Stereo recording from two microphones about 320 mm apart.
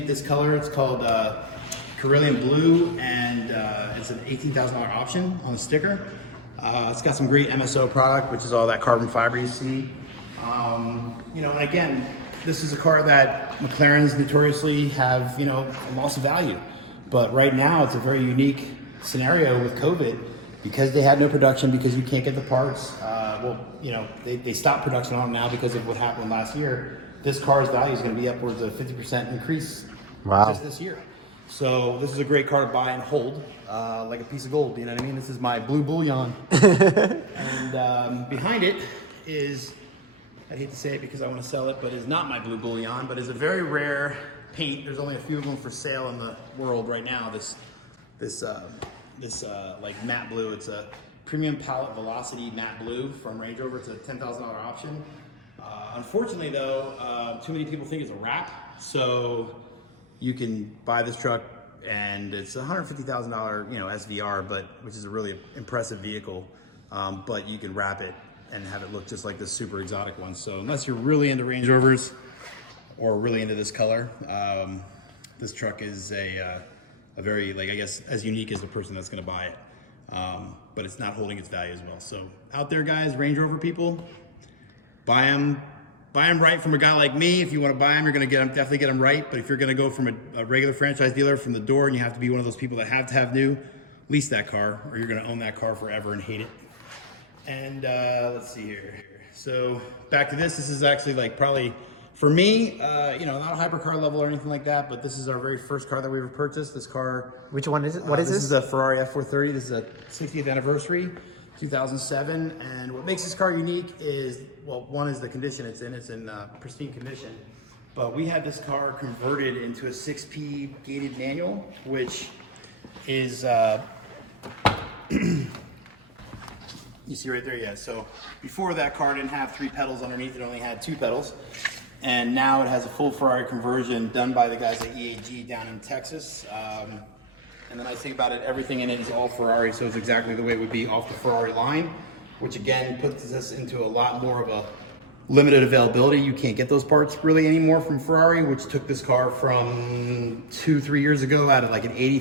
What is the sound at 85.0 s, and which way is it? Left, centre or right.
A man's voice, left.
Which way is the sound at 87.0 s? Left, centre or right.
Left.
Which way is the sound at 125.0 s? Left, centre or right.
Right.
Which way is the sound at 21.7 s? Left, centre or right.
Centre.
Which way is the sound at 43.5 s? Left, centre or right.
Centre.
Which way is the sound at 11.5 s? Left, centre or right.
Right.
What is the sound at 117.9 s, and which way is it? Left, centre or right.
A man's voice, right.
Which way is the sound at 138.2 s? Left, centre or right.
Centre.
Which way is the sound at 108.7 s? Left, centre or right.
Centre.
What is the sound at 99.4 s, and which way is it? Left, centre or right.
A man's voice, left.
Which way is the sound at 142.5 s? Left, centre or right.
Right.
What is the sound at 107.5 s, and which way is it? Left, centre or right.
Speech, centre.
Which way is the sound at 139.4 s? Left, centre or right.
Right.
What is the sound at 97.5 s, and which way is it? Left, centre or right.
A man's voice, left.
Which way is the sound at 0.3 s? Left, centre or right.
Left.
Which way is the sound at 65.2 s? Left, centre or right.
Centre.